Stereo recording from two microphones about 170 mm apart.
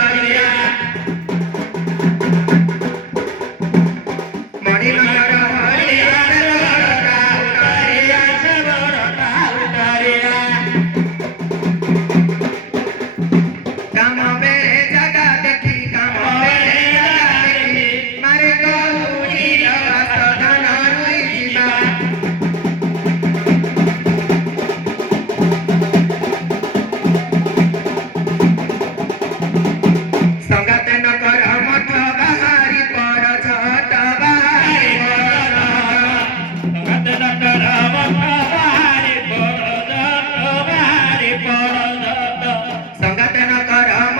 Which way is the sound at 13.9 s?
45° left (ahead or behind).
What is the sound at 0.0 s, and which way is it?
Music, 45° left (ahead or behind).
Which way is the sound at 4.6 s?
50° left (ahead or behind).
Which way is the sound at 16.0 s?
40° left (ahead or behind).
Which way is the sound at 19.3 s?
45° left (ahead or behind).